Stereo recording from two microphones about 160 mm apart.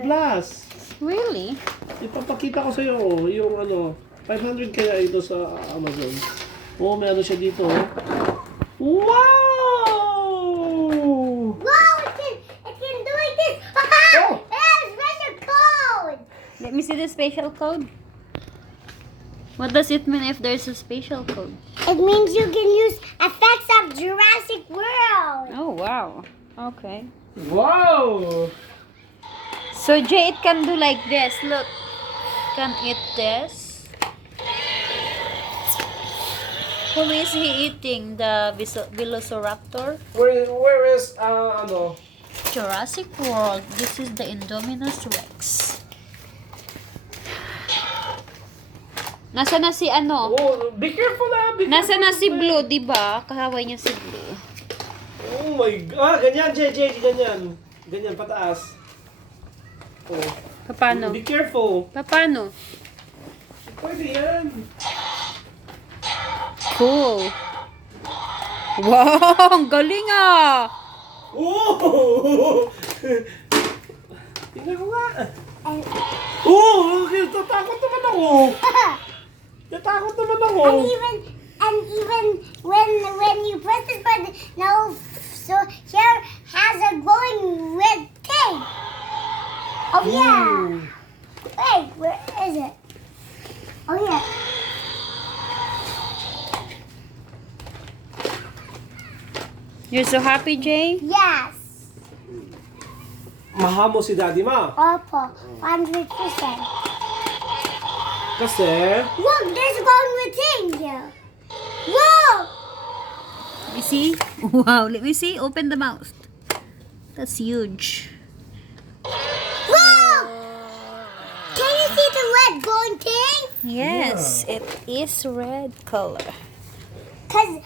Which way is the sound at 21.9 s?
30° left (ahead or behind).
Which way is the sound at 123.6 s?
15° left (ahead or behind).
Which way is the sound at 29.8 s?
10° left (ahead or behind).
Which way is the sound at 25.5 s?
10° left (ahead or behind).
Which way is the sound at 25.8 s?
10° left (ahead or behind).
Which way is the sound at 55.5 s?
35° right (ahead or behind).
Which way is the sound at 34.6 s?
90° left.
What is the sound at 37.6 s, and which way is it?
A woman's voice, centre (ahead or behind).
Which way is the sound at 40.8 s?
50° right (ahead or behind).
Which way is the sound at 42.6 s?
Centre (ahead or behind).